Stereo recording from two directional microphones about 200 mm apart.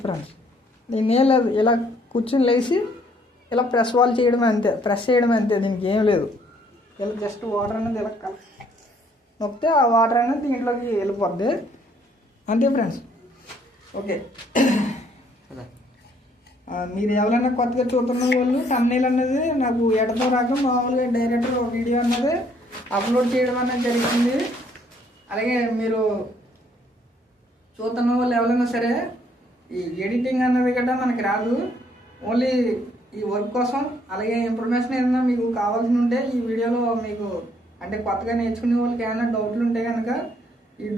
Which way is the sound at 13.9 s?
50° left (ahead or behind).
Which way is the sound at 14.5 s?
40° left (ahead or behind).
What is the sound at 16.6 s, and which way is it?
A woman's voice, 40° left (ahead or behind).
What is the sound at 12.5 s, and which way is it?
A woman's voice, 40° left (ahead or behind).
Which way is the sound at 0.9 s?
30° left (ahead or behind).